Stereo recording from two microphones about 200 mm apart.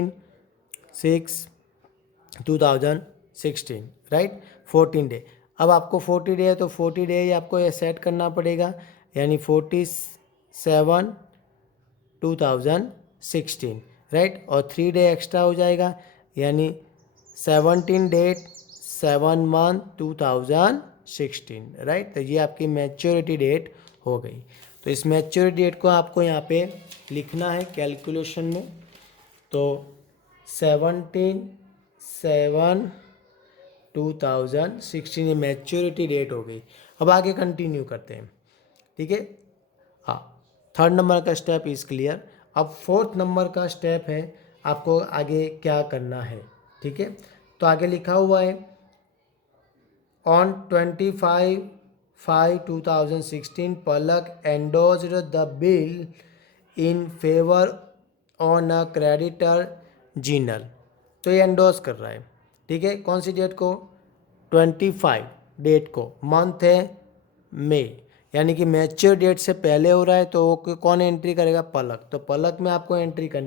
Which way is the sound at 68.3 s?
55° left (ahead or behind).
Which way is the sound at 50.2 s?
55° left (ahead or behind).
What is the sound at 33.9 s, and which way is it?
Speech, 55° left (ahead or behind).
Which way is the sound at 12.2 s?
45° left (ahead or behind).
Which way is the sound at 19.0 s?
45° left (ahead or behind).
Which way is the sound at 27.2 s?
35° left (ahead or behind).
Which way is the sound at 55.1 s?
55° left (ahead or behind).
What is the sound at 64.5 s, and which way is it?
Speech, 45° left (ahead or behind).